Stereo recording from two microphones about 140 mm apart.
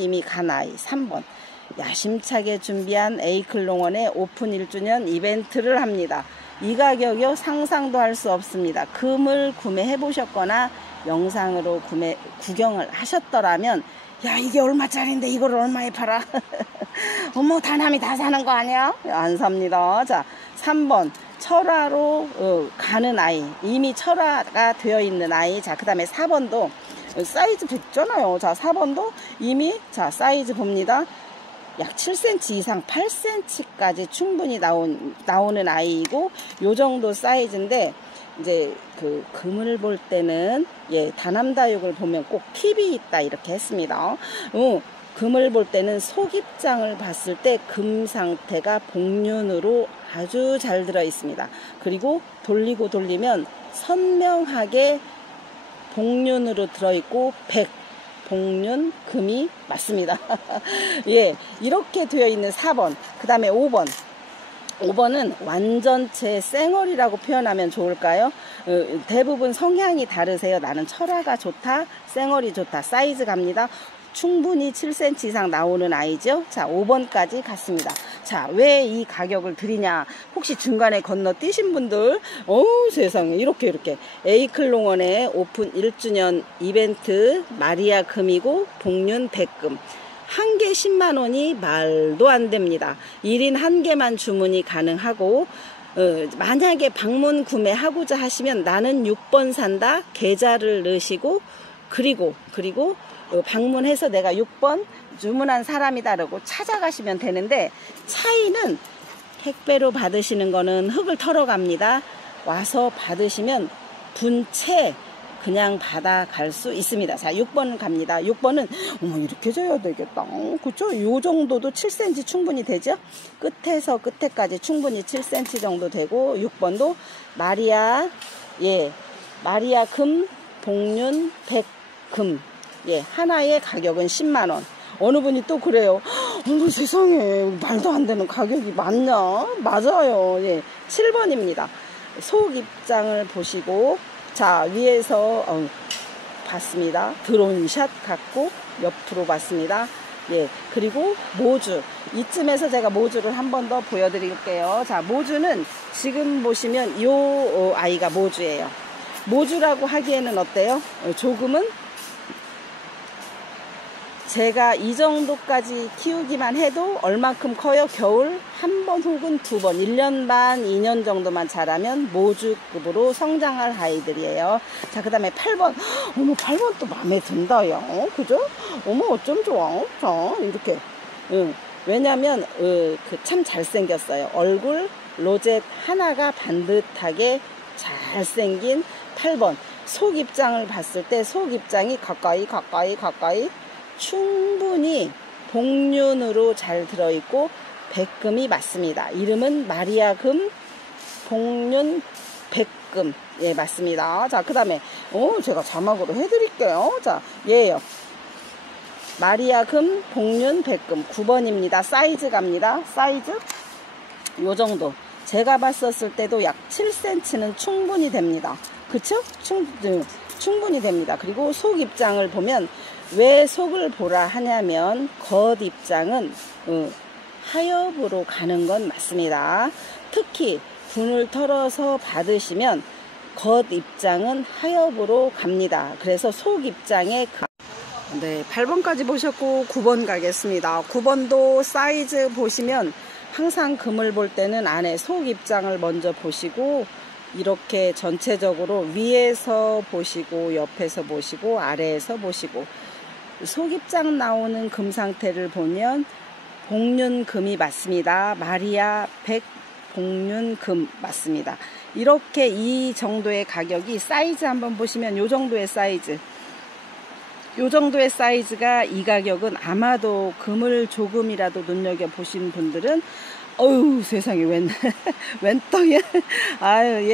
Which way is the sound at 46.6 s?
35° left (ahead or behind).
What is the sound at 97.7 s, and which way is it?
Speech, 45° left (ahead or behind).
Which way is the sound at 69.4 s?
35° left (ahead or behind).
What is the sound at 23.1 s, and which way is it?
Speech, 30° left (ahead or behind).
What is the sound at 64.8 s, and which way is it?
Speech, 40° left (ahead or behind).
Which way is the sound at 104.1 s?
30° left (ahead or behind).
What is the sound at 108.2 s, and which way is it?
Speech, 35° left (ahead or behind).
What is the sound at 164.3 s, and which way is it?
Speech, 25° left (ahead or behind).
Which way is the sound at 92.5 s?
45° left (ahead or behind).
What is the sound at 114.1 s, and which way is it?
Speech, 50° left (ahead or behind).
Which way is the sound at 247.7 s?
25° left (ahead or behind).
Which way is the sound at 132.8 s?
30° left (ahead or behind).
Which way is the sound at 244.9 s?
25° left (ahead or behind).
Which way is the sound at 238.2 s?
Centre (ahead or behind).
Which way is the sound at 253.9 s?
25° left (ahead or behind).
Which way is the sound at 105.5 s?
5° left (ahead or behind).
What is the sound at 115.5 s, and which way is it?
Speech, 40° left (ahead or behind).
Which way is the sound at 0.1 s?
30° left (ahead or behind).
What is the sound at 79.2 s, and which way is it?
Speech, 10° left (ahead or behind).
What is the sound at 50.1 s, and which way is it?
Speech, 40° left (ahead or behind).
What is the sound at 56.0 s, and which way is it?
Speech, 45° left (ahead or behind).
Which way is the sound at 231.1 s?
40° left (ahead or behind).